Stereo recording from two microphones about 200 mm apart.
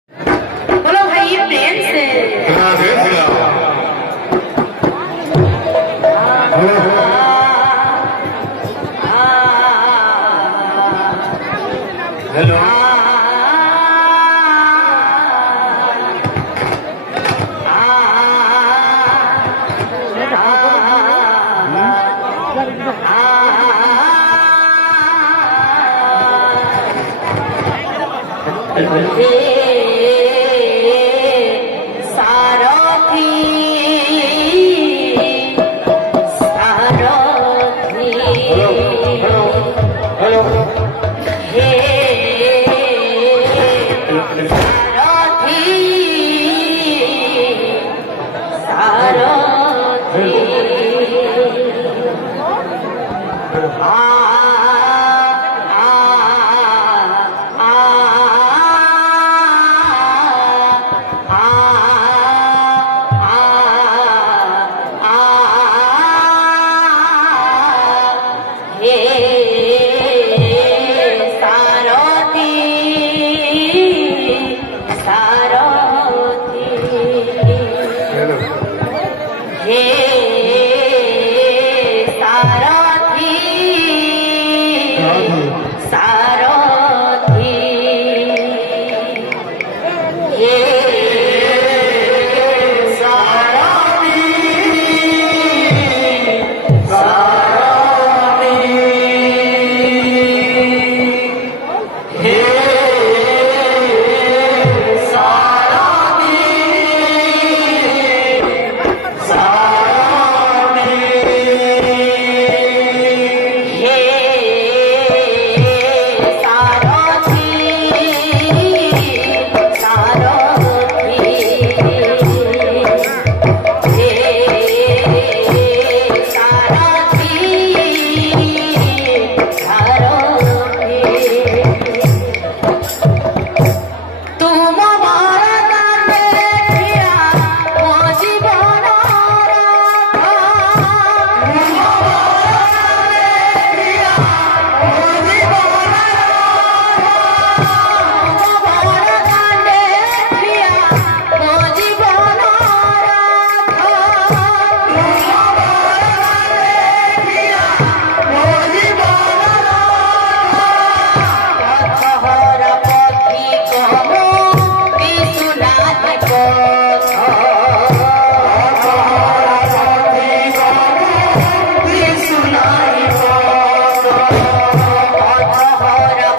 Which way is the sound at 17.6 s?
40° left (ahead or behind).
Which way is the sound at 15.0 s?
40° left (ahead or behind).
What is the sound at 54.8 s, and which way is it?
Music, 40° left (ahead or behind).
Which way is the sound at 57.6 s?
35° left (ahead or behind).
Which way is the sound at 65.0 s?
40° left (ahead or behind).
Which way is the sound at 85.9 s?
40° left (ahead or behind).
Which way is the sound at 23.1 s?
40° left (ahead or behind).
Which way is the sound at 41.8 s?
40° left (ahead or behind).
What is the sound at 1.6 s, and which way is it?
Music, 40° left (ahead or behind).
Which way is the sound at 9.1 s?
40° left (ahead or behind).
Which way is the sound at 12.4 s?
40° left (ahead or behind).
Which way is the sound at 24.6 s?
40° left (ahead or behind).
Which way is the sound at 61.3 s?
40° left (ahead or behind).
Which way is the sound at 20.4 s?
40° left (ahead or behind).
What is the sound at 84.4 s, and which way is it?
Carnatic music, 35° left (ahead or behind).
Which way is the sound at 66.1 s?
35° left (ahead or behind).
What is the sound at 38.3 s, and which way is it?
Music, 35° left (ahead or behind).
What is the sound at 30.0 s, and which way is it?
Music, 40° left (ahead or behind).